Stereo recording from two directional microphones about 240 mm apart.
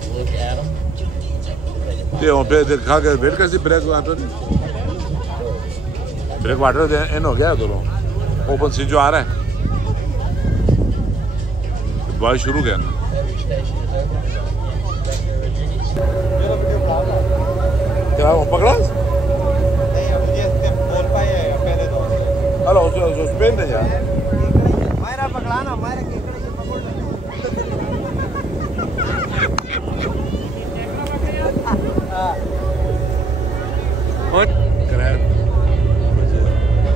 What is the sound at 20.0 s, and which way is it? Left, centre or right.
Music, left.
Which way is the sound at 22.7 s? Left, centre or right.
Centre.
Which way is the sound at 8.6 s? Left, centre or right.
Centre.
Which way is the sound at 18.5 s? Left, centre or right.
Centre.